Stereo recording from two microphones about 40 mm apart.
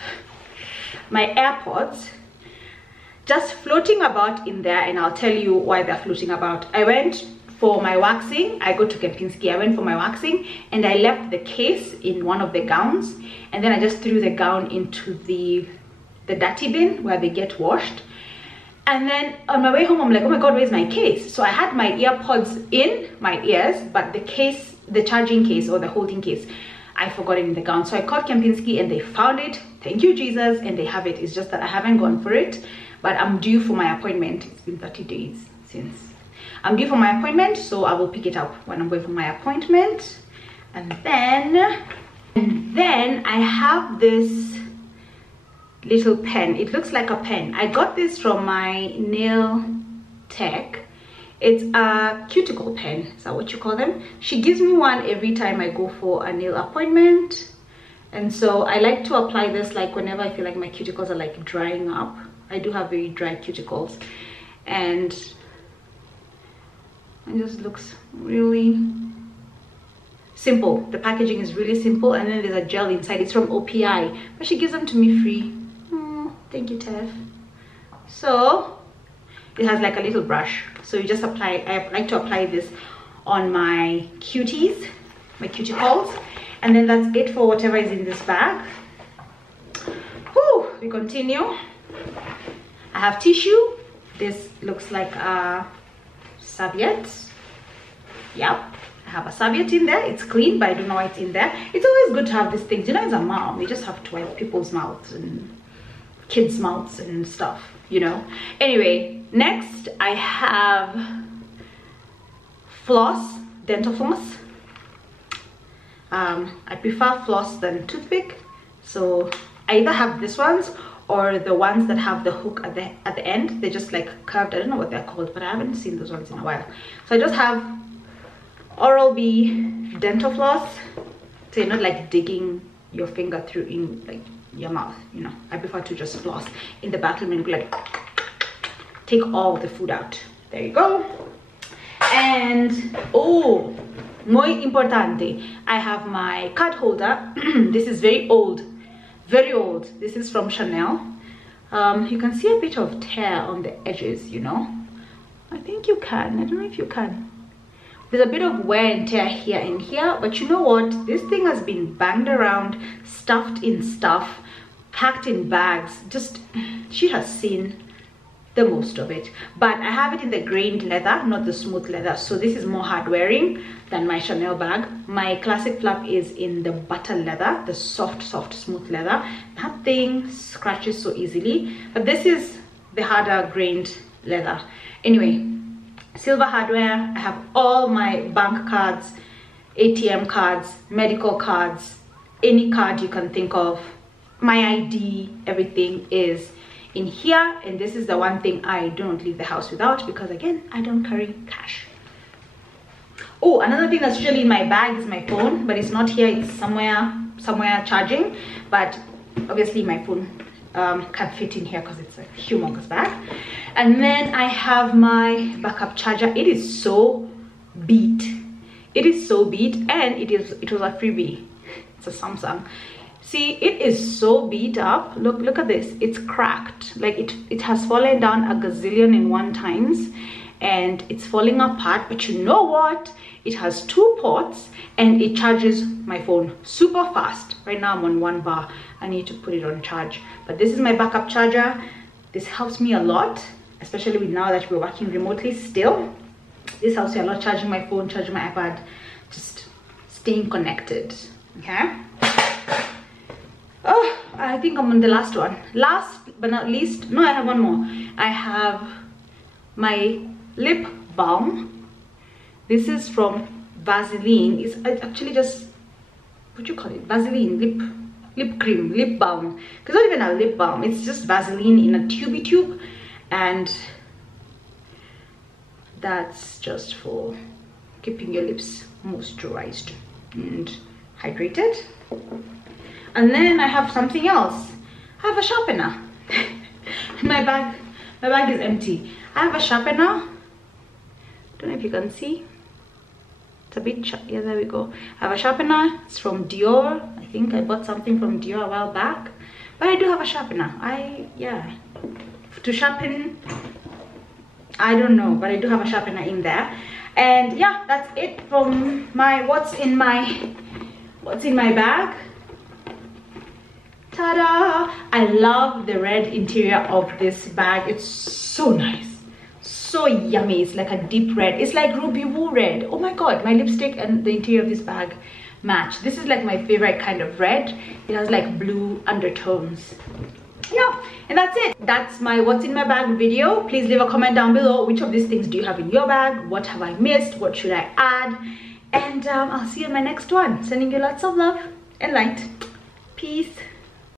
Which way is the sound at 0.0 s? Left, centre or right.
Left.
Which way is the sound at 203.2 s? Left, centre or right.
Centre.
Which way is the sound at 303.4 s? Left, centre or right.
Left.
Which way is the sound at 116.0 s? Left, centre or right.
Left.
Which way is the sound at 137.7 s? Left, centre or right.
Left.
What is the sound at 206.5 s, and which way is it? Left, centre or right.
A woman's voice, centre.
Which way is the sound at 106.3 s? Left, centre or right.
Left.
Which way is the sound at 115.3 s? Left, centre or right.
Left.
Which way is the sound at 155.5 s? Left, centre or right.
Left.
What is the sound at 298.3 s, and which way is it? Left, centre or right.
A man's voice, centre.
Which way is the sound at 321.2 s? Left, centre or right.
Left.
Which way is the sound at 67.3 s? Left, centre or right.
Left.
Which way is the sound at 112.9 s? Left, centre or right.
Left.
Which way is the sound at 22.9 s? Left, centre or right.
Left.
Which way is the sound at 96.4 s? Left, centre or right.
Left.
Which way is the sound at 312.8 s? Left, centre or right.
Left.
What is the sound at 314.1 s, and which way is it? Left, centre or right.
Humming, centre.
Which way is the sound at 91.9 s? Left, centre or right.
Left.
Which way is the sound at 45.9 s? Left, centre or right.
Centre.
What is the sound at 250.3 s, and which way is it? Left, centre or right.
Speech, centre.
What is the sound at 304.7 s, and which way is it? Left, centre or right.
A man's voice, centre.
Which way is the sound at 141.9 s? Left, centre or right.
Left.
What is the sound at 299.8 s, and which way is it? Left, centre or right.
Humming, left.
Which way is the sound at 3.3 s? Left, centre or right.
Left.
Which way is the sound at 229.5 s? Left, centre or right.
Left.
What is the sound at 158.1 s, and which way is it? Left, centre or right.
A woman's voice, left.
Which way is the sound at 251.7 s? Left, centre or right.
Centre.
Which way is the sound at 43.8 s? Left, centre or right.
Left.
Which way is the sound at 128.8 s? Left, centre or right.
Left.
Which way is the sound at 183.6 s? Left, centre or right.
Left.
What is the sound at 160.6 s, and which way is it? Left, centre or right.
A woman's voice, left.